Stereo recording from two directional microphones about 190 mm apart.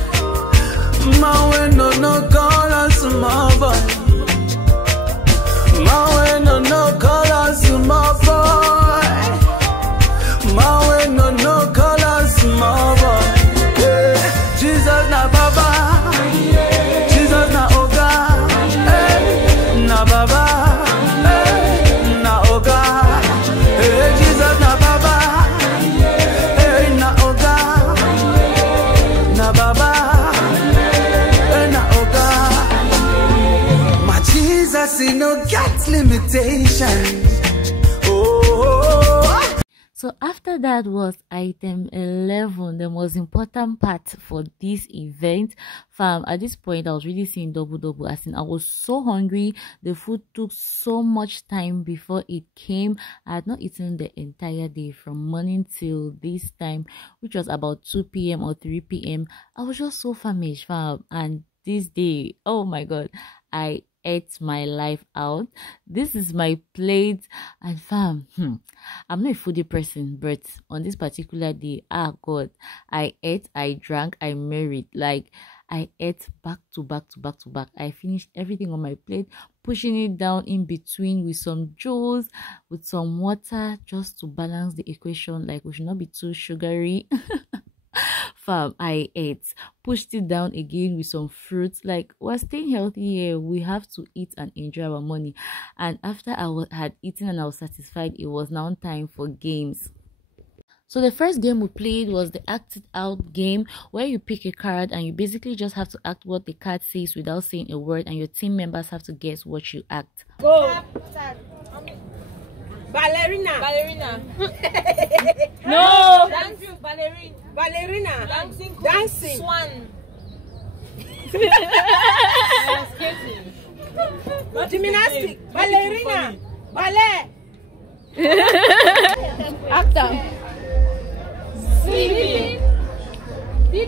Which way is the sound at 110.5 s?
45° right (ahead or behind).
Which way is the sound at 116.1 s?
30° right (ahead or behind).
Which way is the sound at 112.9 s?
45° right (ahead or behind).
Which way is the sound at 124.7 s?
50° right (ahead or behind).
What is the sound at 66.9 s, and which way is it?
Speech, 20° left (ahead or behind).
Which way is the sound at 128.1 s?
5° right (ahead or behind).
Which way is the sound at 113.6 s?
30° right (ahead or behind).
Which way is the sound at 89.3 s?
10° left (ahead or behind).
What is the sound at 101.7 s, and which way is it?
Speech, 45° left (ahead or behind).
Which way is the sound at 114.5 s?
50° right (ahead or behind).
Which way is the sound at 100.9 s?
30° left (ahead or behind).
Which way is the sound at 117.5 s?
45° right (ahead or behind).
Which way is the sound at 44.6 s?
30° left (ahead or behind).